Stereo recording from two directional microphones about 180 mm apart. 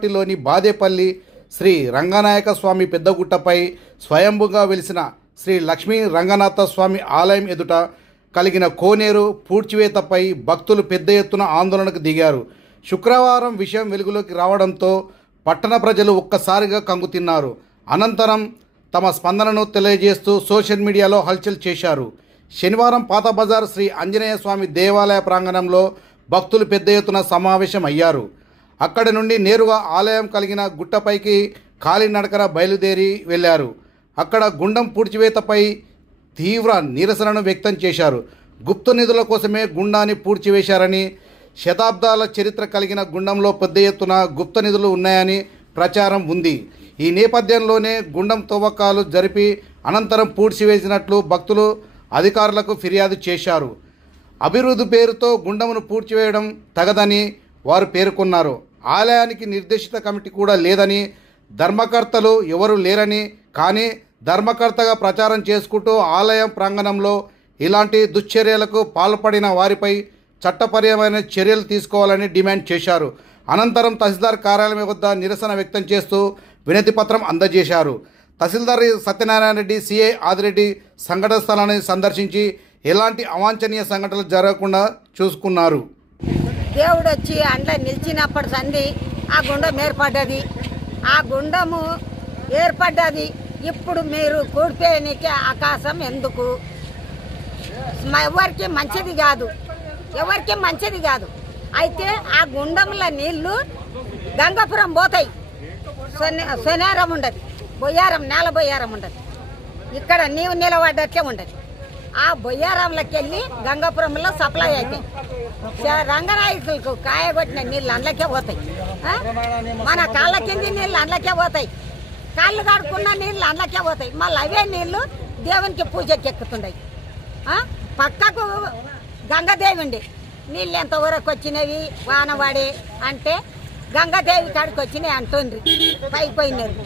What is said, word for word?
లోని బాదేపల్లి శ్రీ రంగనాయక స్వామి పెద్దగుట్టపై స్వయంభుగా వెలిసిన శ్రీ లక్ష్మీ రంగనాథ స్వామి ఆలయం ఎదుట కలిగిన కోనేరు పూడ్చివేతపై భక్తులు పెద్ద ఎత్తున ఆందోళనకు దిగారు. శుక్రవారం విషయం వెలుగులోకి రావడంతో పట్టణ ప్రజలు ఒక్కసారిగా కంగుతిన్నారు. అనంతరం తమ స్పందనను తెలియజేస్తూ సోషల్ మీడియాలో హల్చల్ చేశారు. శనివారం పాత బజార్ శ్రీ ఆంజనేయ స్వామి దేవాలయ ప్రాంగణంలో భక్తులు పెద్ద ఎత్తున సమావేశం అయ్యారు. అక్కడి నుండి నేరుగా ఆలయం కలిగిన గుట్టపైకి కాలినడకన బయలుదేరి వెళ్లారు. అక్కడ గుండం పూడ్చివేతపై తీవ్ర నిరసనను వ్యక్తం చేశారు. గుప్త నిధుల కోసమే గుండాన్ని పూడ్చివేశారని, శతాబ్దాల చరిత్ర కలిగిన గుండంలో పెద్ద ఎత్తున గుప్త నిధులు ఉన్నాయని ప్రచారం ఉంది. ఈ నేపథ్యంలోనే గుండం తవ్వకాలు జరిపి అనంతరం పూడ్చివేసినట్లు భక్తులు అధికారులకు ఫిర్యాదు చేశారు. అభివృద్ధి పేరుతో గుండమును పూడ్చివేయడం తగదని వారు పేర్కొన్నారు. ఆలయానికి నిర్దేశిత కమిటీ కూడా లేదని, ధర్మకర్తలు ఎవరు లేరని, కానీ ధర్మకర్తగా ప్రచారం చేసుకుంటూ ఆలయం ప్రాంగణంలో ఇలాంటి దుశ్చర్యలకు పాల్పడిన వారిపై చట్టపరమైన చర్యలు తీసుకోవాలని డిమాండ్ చేశారు. అనంతరం తహసీల్దార్ కార్యాలయం వద్ద నిరసన వ్యక్తం చేస్తూ వినతి పత్రం అందజేశారు. తహసీల్దార్ సత్యనారాయణ రెడ్డి, సిఐ ఆదిరెడ్డి సంఘటన స్థలాన్ని సందర్శించి ఎలాంటి అవాంఛనీయ సంఘటనలు జరగకుండా చూసుకున్నారు. దేవుడు వచ్చి అంట్లో నిలిచినప్పటి సంది ఆ గుండం ఏర్పడ్డది. ఆ గుండము ఏర్పడ్డది. ఇప్పుడు మీరు కూడిపోయడానికి అవకాశం ఎందుకు? ఎవరికి మంచిది కాదు, ఎవరికి మంచిది కాదు. అయితే ఆ గుండంలో నీళ్లు గంగాపురం పోతాయి. సొనే సొనేరం ఉండదు, బొయ్యారం నేల బొయ్యారం ఉండదు. ఇక్కడ నీవు నిలబడ్డట్లే ఉండదు. ఆ బొయ్యారంలోకి వెళ్ళి గంగాపురంలో సప్లై అవుతాయి. రంగనాయకులకు కాయగొట్టిన నీళ్ళు అందులోకే పోతాయి. మన కాళ్ళ కింది నీళ్ళు అందులోకే పోతాయి. కాళ్ళు కడుక్కున్న నీళ్ళు అందులోకే పోతాయి. మళ్ళీ అవే నీళ్ళు దేవునికి పూజకి ఎక్కుతున్నాయి. పక్కకు గంగాదేవి ఉండి నీళ్ళు ఎంతవరకు వచ్చినవి వానవాడి అంటే గంగాదేవి కాడికి వచ్చినాయి అంటుండ్రి, పైపోయినారు.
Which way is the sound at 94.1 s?
30° left (ahead or behind).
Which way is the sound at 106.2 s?
5° left (ahead or behind).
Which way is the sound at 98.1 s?
5° left (ahead or behind).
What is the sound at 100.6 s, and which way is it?
Speech, 30° left (ahead or behind).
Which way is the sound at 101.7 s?
5° left (ahead or behind).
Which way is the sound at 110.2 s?
25° left (ahead or behind).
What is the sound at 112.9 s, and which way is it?
Speech, 30° left (ahead or behind).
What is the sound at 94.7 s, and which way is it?
Speech, 30° left (ahead or behind).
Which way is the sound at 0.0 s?
Centre (ahead or behind).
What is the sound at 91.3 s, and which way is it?
Speech, 5° left (ahead or behind).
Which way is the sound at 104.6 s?
25° left (ahead or behind).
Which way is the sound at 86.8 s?
5° left (ahead or behind).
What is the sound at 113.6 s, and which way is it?
Speech, 10° left (ahead or behind).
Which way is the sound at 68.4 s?
Centre (ahead or behind).